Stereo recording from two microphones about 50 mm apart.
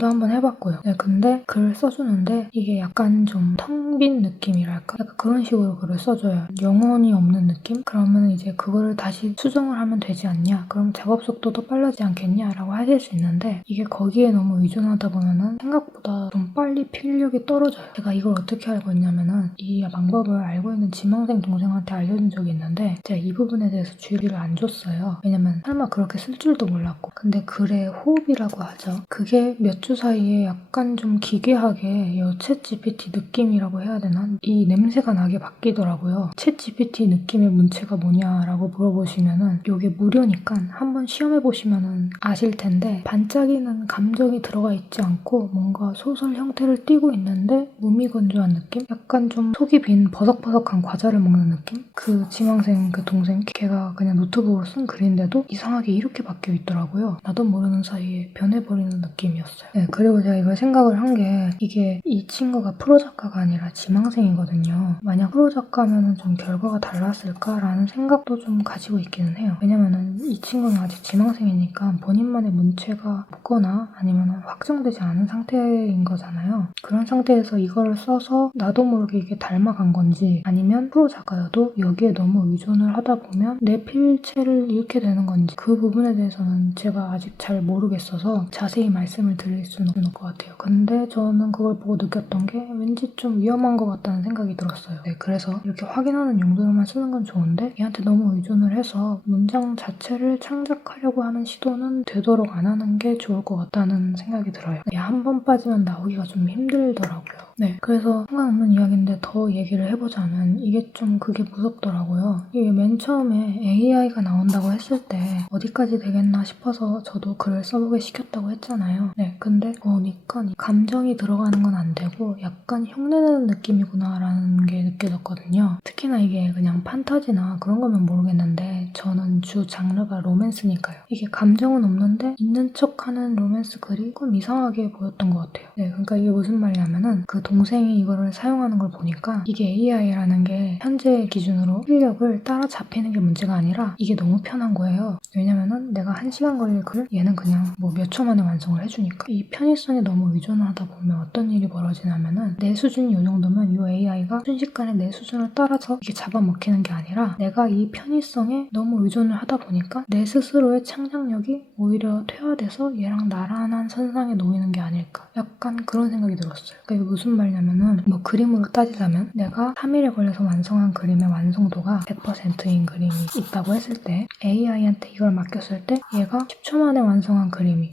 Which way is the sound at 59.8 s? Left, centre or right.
Centre.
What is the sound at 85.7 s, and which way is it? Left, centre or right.
A woman's voice, left.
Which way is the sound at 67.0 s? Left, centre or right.
Left.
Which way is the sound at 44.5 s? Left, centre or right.
Left.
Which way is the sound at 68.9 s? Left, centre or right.
Left.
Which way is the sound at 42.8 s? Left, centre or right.
Left.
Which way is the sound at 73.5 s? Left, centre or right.
Centre.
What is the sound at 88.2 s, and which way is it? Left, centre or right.
Speech, left.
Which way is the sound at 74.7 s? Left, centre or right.
Left.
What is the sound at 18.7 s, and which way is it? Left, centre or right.
A woman's voice, centre.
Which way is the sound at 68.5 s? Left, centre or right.
Left.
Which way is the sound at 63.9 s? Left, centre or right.
Left.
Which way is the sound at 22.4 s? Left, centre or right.
Left.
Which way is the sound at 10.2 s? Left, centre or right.
Left.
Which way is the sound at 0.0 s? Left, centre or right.
Left.